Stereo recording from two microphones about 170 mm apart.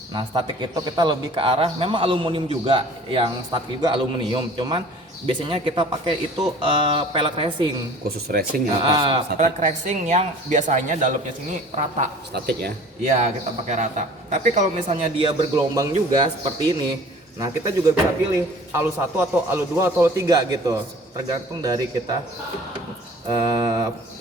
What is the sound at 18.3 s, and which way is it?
A man's voice, 15° right (ahead or behind).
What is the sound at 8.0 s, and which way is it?
Speech, 65° right (ahead or behind).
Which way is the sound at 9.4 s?
50° right (ahead or behind).